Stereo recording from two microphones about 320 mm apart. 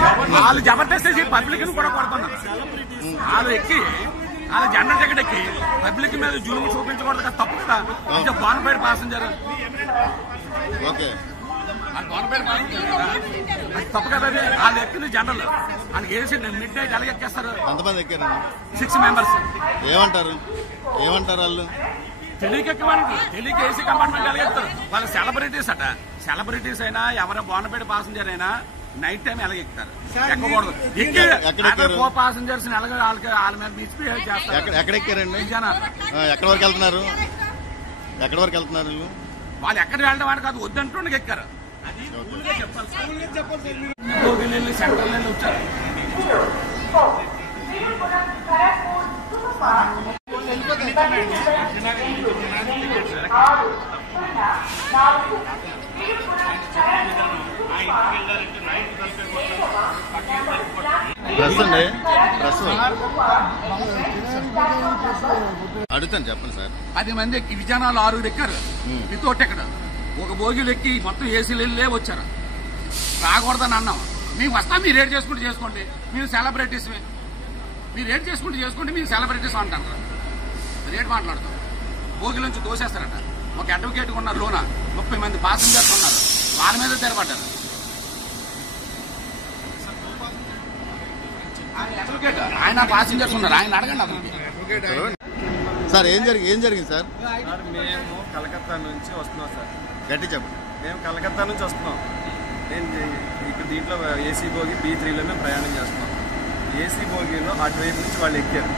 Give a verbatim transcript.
వాళ్ళు జబర్దస్త్ చేసి పబ్లిక్ ను కూడా కొడుతున్నారు. వాళ్ళు ఎక్కి వాళ్ళ జెండర్ టికెట్ ఎక్కి పబ్లిక్ మీద జులుము చూపించకూడదు కదా, తప్పు కదా. ఇంకా బోనఫైడ్ ప్యాసింజర్ బోనఫైడ్ ప్యాసింజర్ కదా, అది తప్పు కదా. అది వాళ్ళు ఎక్కింది జనరల్, వాళ్ళకి వేసి మిడ్ నైట్ అలాగే ఎక్కేస్తారు. ఎంతమంది ఎక్కారు? Six members. ఏమంటారు ఏమంటారు వాళ్ళు? తెలియకెక్కమంటారు, తెలియక ఏసీ కంపార్ట్మెంట్ ఎలాగెత్తారు. వాళ్ళ సెలబ్రిటీస్ అట, సెలబ్రిటీస్ అయినా ఎవరైనా బోనఫైడ్ ప్యాసింజర్ అయినా నైట్ టైం ఎలాగ ఎక్కుతారు, ఎక్కకూడదు. ఎక్కి కో ప్యాసింజర్స్ ఎలాగ వాళ్ళకి వాళ్ళ మీద మిస్బిహేవ్ చేస్తారు. ఎక్కడ ఎక్కారండి? ఎక్కడ వరకు వెళ్తున్నారు? ఎక్కడ వరకు వెళ్తున్నారు? వాళ్ళు ఎక్కడ వెళ్ళడం వాడు కాదు, వద్దంటుండగా ఎక్కారు. భోగినెల్లి సెంట్రల్ వెళ్ళి వచ్చారు. అడుగుతాను చెప్పండి సార్. పది మంది ఎక్కి విజయనాలు ఆరుగురు ఎక్కారు వితౌట్ ఎక్కడ. ఒక భోగిలు ఎక్కి మొత్తం ఏసీలు వెళ్ళే వచ్చారు. రాకూడదని అన్నాం. మేము వస్తాం, మీరు రేట్ చేసుకుంటూ చేసుకోండి, మీరు సెలబ్రిటీస్, మీరు రేట్ చేసుకుంటూ చేసుకోండి, మీరు సెలబ్రిటీస్ అంటారు. రేట్ మాట్లాడతాం. భోగిల నుంచి దోసేస్తారట. ఒక అడ్వకేట్ ఉన్నారు లోన, ముప్పై మంది ప్యాసింజర్స్ ఉన్నారు, వాళ్ళ మీద తెరపడ్డారు. అడ్వకేట్ ఆయన ప్యాసింజర్స్ ఉన్నారు, ఆయన అడగండి అతనికి. సార్ ఏం జరిగి ఏం జరిగింది సార్? సార్ మేము కలకత్తా నుంచి వస్తున్నాం సార్. గట్టి చెప్పండి. మేము కలకత్తా నుంచి వస్తున్నాం. నేను ఇక్కడ దీంట్లో ఏసీ బోగి బీ త్రీలో మేము ప్రయాణం చేస్తున్నాం. ఏసీ బోగిలో అటువైపు నుంచి వాళ్ళు ఎక్కారు.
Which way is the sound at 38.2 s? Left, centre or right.
Left.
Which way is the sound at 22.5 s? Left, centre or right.
Centre.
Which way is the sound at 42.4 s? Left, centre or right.
Left.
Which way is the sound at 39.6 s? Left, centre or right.
Centre.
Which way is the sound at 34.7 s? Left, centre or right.
Left.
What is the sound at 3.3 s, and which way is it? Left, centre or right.
A man's voice, centre.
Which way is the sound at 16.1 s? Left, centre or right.
Centre.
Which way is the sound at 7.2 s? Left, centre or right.
Centre.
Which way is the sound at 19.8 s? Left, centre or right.
Left.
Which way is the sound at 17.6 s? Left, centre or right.
Left.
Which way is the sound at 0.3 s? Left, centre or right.
Centre.